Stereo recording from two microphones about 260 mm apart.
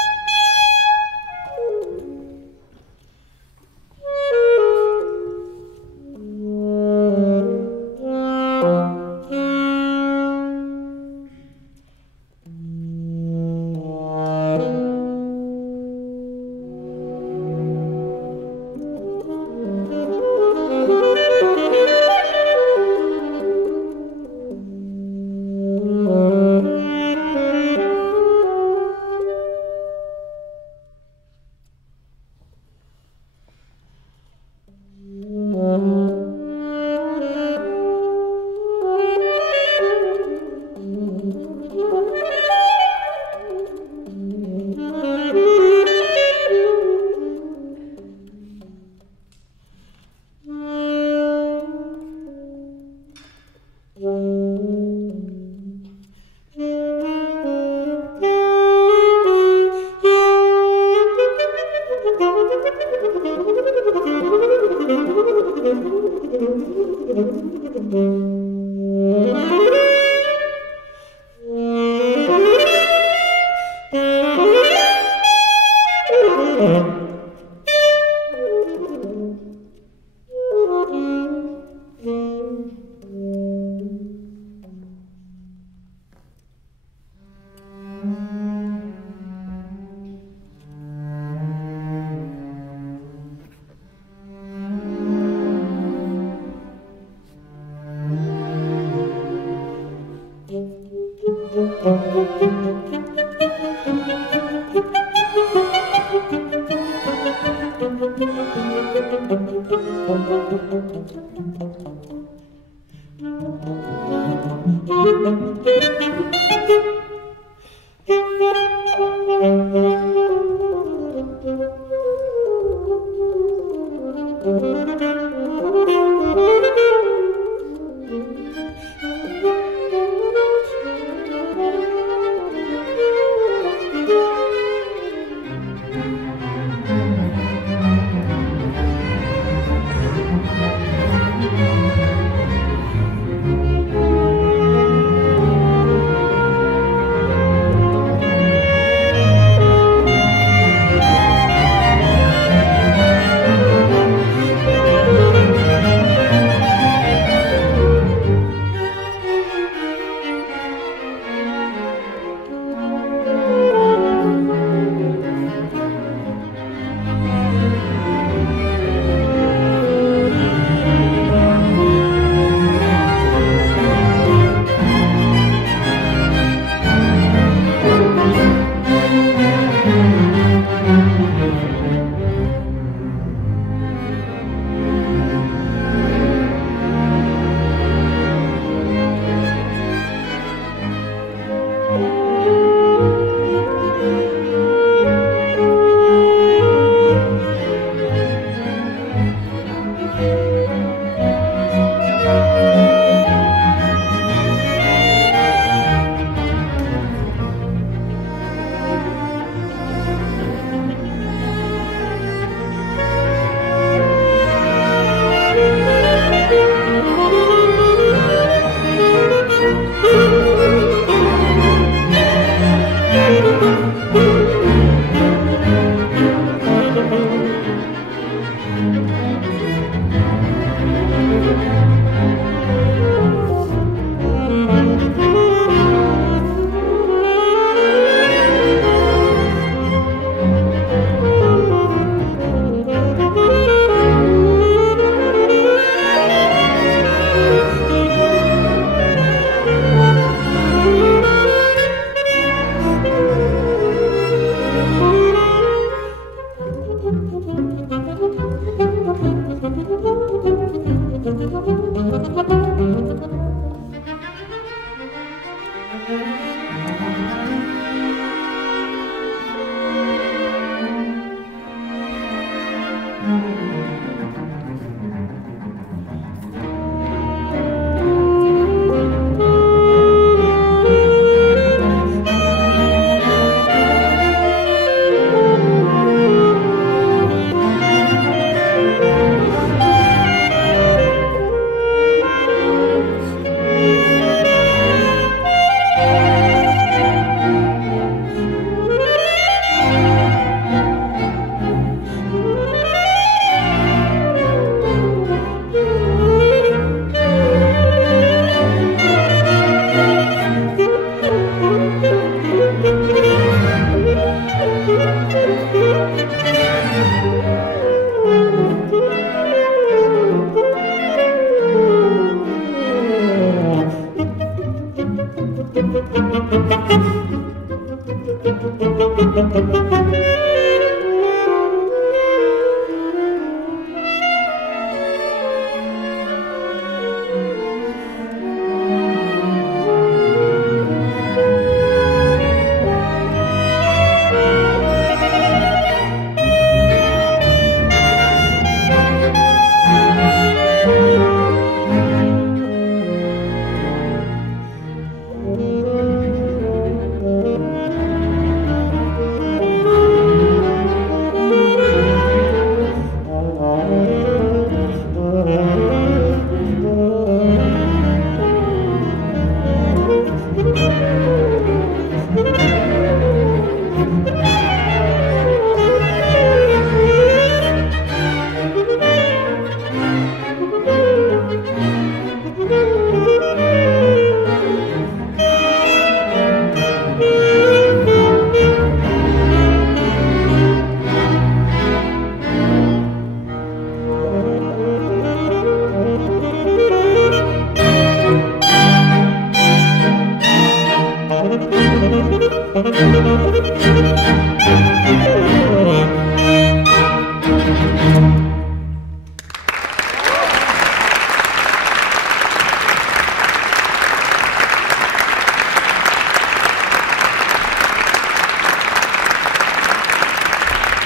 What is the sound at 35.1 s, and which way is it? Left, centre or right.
Music, left.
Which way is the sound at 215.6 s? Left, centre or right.
Left.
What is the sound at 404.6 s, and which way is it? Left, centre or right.
Music, left.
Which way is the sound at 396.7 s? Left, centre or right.
Left.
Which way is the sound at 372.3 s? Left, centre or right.
Left.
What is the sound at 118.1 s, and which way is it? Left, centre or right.
Saxophone, left.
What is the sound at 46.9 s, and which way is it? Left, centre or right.
Music, left.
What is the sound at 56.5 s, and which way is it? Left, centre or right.
Saxophone, left.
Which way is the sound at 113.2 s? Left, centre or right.
Left.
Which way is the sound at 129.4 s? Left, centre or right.
Left.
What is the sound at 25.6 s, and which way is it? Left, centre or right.
Saxophone, left.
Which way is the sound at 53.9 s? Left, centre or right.
Left.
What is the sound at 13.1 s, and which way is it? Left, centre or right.
Music, left.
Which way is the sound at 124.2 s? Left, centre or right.
Left.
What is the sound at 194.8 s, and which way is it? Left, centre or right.
Music, left.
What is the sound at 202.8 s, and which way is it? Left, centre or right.
Music, left.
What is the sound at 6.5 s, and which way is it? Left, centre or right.
Music, left.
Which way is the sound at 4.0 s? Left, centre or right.
Left.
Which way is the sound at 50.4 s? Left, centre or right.
Left.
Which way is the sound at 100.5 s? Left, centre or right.
Left.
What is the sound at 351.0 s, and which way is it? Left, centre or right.
Music, left.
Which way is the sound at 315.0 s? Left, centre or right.
Left.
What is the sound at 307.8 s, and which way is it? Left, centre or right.
Music, left.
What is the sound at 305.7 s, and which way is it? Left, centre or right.
Clarinet, left.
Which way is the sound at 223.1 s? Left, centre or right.
Left.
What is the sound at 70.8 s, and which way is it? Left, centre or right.
Saxophone, left.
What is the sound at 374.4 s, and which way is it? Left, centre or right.
Music, left.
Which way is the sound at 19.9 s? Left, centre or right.
Left.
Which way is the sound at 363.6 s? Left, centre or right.
Left.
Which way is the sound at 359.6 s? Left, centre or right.
Left.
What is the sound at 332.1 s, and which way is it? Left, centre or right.
Music, left.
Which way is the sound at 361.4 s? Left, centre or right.
Left.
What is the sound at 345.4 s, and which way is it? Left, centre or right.
Music, left.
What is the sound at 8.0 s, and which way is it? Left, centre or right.
Saxophone, left.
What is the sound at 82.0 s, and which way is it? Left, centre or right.
Saxophone, left.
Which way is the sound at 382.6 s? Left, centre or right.
Left.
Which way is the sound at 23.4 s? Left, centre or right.
Left.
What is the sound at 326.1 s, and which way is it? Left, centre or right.
Music, left.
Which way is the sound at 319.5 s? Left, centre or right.
Left.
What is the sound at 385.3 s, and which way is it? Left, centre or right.
Music, left.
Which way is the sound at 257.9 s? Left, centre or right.
Left.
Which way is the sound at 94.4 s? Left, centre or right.
Centre.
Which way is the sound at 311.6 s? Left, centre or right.
Left.